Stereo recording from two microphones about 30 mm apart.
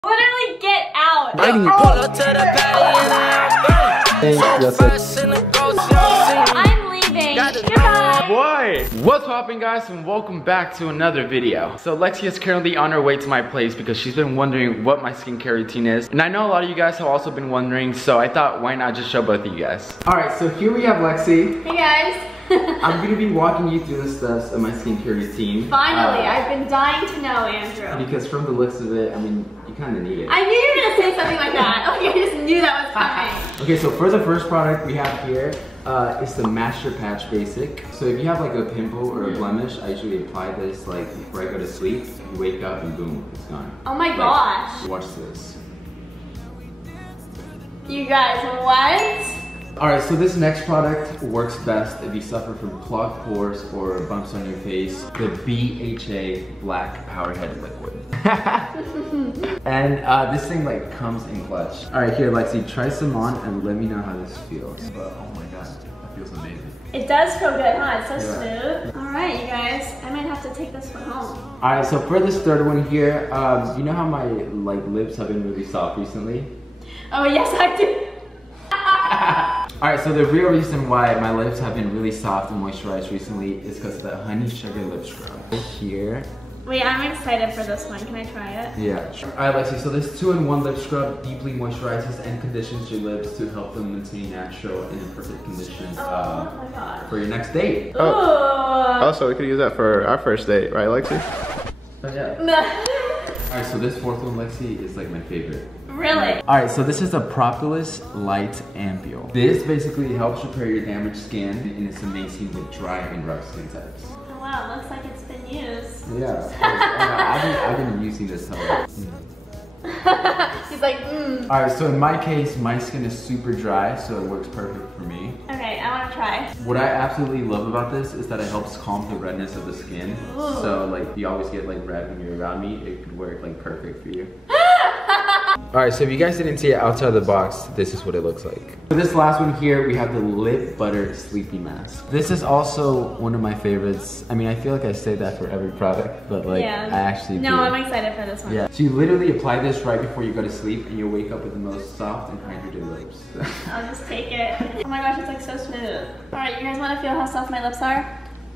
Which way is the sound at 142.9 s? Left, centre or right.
Centre.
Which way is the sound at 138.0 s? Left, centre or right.
Centre.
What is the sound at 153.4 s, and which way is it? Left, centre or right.
A woman's voice, centre.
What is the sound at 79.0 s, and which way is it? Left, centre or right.
Speech, centre.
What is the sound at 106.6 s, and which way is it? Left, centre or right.
A man's voice, centre.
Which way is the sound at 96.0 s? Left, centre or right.
Centre.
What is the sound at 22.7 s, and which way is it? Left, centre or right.
Speech, centre.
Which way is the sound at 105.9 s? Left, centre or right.
Centre.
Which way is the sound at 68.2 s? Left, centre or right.
Centre.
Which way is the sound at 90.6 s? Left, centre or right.
Centre.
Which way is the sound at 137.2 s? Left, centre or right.
Centre.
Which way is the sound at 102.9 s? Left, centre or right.
Centre.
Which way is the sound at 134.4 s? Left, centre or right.
Centre.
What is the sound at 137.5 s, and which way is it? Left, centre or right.
Speech, centre.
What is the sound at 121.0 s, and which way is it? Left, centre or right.
Speech, centre.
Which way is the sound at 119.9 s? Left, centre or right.
Centre.